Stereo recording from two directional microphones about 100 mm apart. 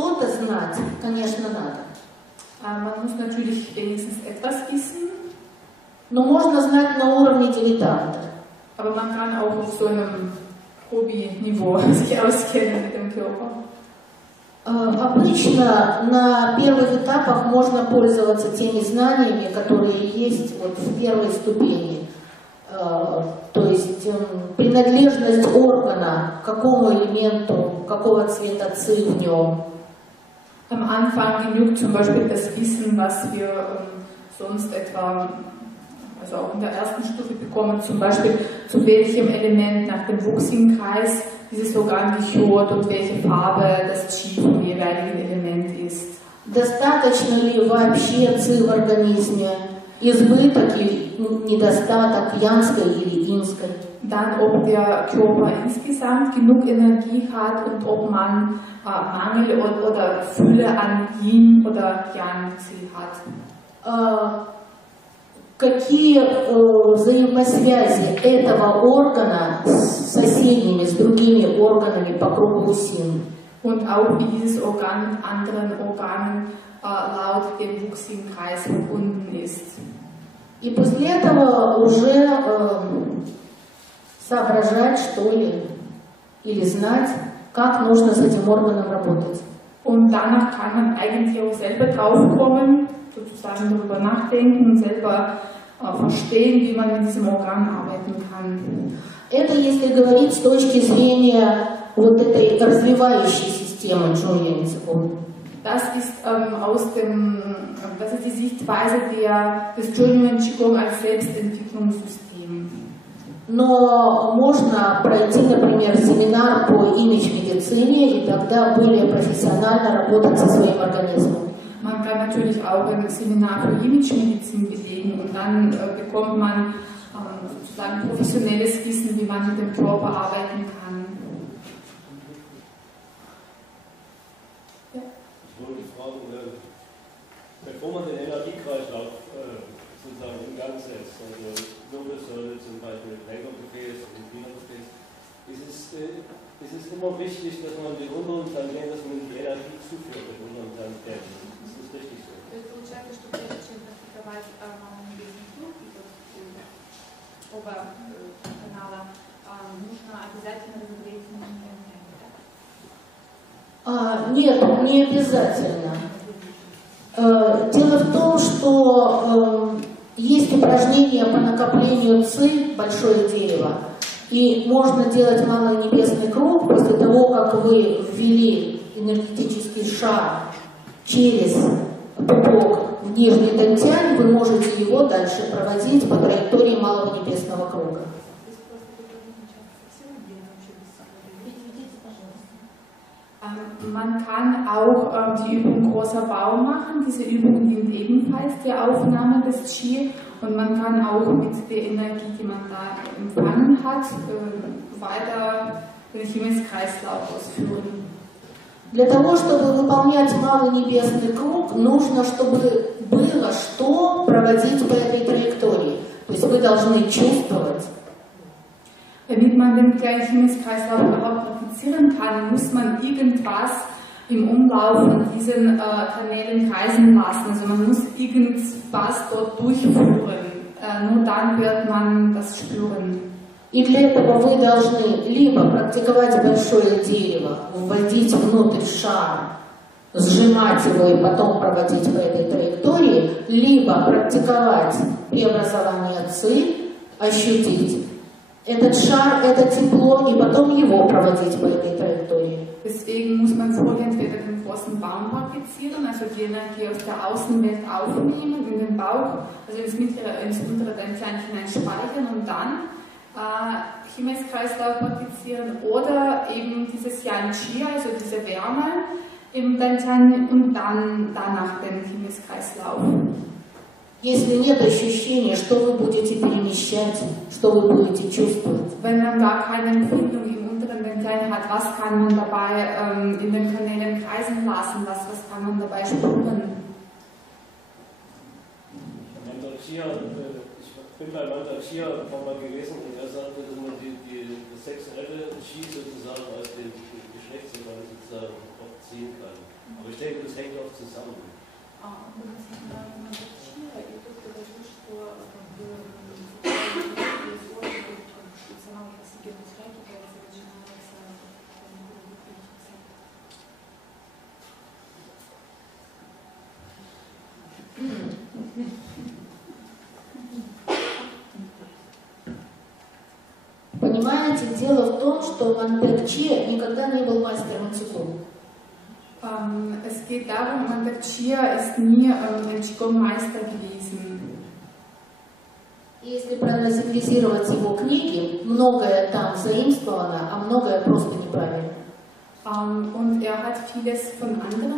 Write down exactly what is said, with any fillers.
Das знать, конечно, надо. Man muss natürlich wenigstens etwas wissen. Но можно знать на уровне дилетанта. Aber man kann auch auf so einem Hobby-Niveau sich auskennen mit dem Körper. Обычно на первых этапах можно пользоваться теми знаниями, которые есть вот в первой ступени. То есть принадлежность органа к какому элементу, какого цвета ци в нем. Am Anfang genügt zum Beispiel das Wissen, was wir ähm, sonst etwa, also auch in der ersten Stufe bekommen, zum Beispiel zu welchem Element nach dem Wuxing-Kreis dieses Organ gehört und welche Farbe das Qi vom jeweiligen Element ist. Достаточно ли вообще ци в организме, избыток или недостаток янской или инской? Dann, ob der Körper insgesamt genug Energie hat und ob man äh, Mangel oder, oder Fülle an Yin oder Yang Qi hat. Äh, какие äh, взаимосвязи этого органа с соседними, с другими органами по кругу Син? Und auch wie dieses Organ mit anderen Organen äh, laut dem Wuxing-Kreis verbunden ist. И после этого уже äh, соображать, что ли, или знать, как нужно с этим органом работать. Und danach kann man eigentlich auch selber draufkommen, sozusagen darüber nachdenken und selber äh, verstehen, wie man mit diesem Organ arbeiten kann. Это если говорить с точки зрения вот этой развивающей системы Zhongyan Zigong. Das ist, ähm, aus dem, das ist die Sichtweise der, des Zhongyan Qigong als Selbstentwicklungssystem. Но можно пройти, например, семинар по имидж-медицине и тогда более профессионально работать со своим организмом. Man kann natürlich auch ein Seminar für Image-Medizin belegen und dann äh, bekommt man äh, sozusagen professionelles Wissen, wie man mit dem Körper arbeiten kann. Ja. Ich wollte fragen, äh, bevor man den Energiekreislauf äh, sozusagen in Gang setzt, also Wirbelsäule zum Beispiel, Lenkergefäß und Gliedergefäß, ist es, äh, ist es immer wichtig, dass man den unteren Tangent, dass man die Energie zuführt, den unteren Tangent. Ist das richtig so? Получается, что прежде чем практиковать магнетизм оба канала, нужно обязательно разогреть магнетизм. Нет, не обязательно. Дело в том, что есть упражнения по накоплению ци, большое дерево, и можно делать малый небесный круг после того, как вы ввели энергетический шар через пупок в нижний дантянь, вы можете его дальше проводить по траектории малого небесного круга. Man kann auch ähm, die Übung großer Baum machen. Diese Übung dient ebenfalls der Aufnahme des Qi und man kann auch mit der Energie, die man da empfangen hat, äh, weiter den Himmelskreislauf ausführen. Для того, чтобы выполнять малый небесный круг, нужно, чтобы было что проводить по этой траектории. То есть вы должны чувствовать. Damit man den kleinen Himmelskreislauf überhaupt praktizieren kann, muss man irgendwas im Umlauf von diesen äh, Kanälen kreisen lassen. Also man muss irgendwas dort durchführen. Äh, nur dann wird man das spüren. И для этого вы должны либо практиковать большое дерево, вводить внутрь шар, сжимать его и потом проводить по этой траектории, либо практиковать преобразование ци, ощутить этот шар, это тепло, и потом его проводить по этой траектории. Deswegen muss man vorher entweder den großen Baum praktizieren, also die Energie aus der Außenwelt aufnehmen, in den Bauch, also ins mittlere, ins untere Dämpflein hinein speichern und dann äh, Himmelskreislauf praktizieren oder eben dieses Yang Qi, also diese Wärme im Dämpflein und dann danach den Himmelskreislauf. Если нет ощущения, что вы будете перемещать, что вы будете чувствовать. Wenn man gar keine Empfindung im unteren Dämpflein hat, was kann man dabei ähm, in den Kanälen kreisen lassen, was, was kann man dabei spüren? Ich bin bei Mantra Chia ein paar Mal gewesen und er sagte, dass man die, die, das sexuelle Qi sozusagen als den Geschlechtsorgan sozusagen auch ziehen kann. Aber ich denke, das hängt auch zusammen. Ah, das ist и тут говорю, что как бы эмоциональная психическая начинается Понимаете, дело в том, что Манtak Chia никогда не был мастером Qigong. Um, es geht darum, Mantak Chia ist nie um, ein Qigong-Meister gewesen. Если проанализировать его книги, многое там заимствовано, а многое просто неправильно. Um, und er hat vieles von anderen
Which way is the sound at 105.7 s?
30° right (ahead or behind).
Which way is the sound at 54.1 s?
30° right (ahead or behind).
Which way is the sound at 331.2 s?
35° right (ahead or behind).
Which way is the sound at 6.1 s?
30° right (ahead or behind).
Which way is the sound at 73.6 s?
30° right (ahead or behind).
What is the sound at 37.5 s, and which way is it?
A man's voice, 30° right (ahead or behind).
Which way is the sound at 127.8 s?
30° right (ahead or behind).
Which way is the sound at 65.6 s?
35° right (ahead or behind).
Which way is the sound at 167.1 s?
35° right (ahead or behind).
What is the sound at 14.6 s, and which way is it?
A woman's voice, 30° right (ahead or behind).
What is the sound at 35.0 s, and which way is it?
A man's voice, 30° right (ahead or behind).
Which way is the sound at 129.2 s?
35° right (ahead or behind).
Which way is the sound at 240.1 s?
35° right (ahead or behind).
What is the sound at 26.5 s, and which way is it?
A man's voice, 35° right (ahead or behind).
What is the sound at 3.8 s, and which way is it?
A woman's voice, 35° right (ahead or behind).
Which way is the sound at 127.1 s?
25° right (ahead or behind).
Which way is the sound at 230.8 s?
30° right (ahead or behind).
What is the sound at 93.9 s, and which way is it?
A woman's voice, 30° right (ahead or behind).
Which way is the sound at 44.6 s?
30° right (ahead or behind).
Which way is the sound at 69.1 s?
30° right (ahead or behind).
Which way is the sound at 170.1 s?
30° right (ahead or behind).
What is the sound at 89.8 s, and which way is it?
A woman's voice, 30° right (ahead or behind).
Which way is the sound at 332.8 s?
35° right (ahead or behind).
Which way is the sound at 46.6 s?
30° right (ahead or behind).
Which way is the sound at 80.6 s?
30° right (ahead or behind).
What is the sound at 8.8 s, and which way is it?
A man's voice, 30° right (ahead or behind).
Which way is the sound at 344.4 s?
30° right (ahead or behind).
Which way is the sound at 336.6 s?
30° right (ahead or behind).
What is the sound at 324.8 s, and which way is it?
A woman's voice, 35° right (ahead or behind).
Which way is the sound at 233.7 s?
30° right (ahead or behind).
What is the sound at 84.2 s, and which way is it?
A woman's voice, 30° right (ahead or behind).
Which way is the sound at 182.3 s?
30° right (ahead or behind).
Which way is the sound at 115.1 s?
35° right (ahead or behind).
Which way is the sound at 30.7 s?
30° right (ahead or behind).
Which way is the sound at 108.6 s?
30° right (ahead or behind).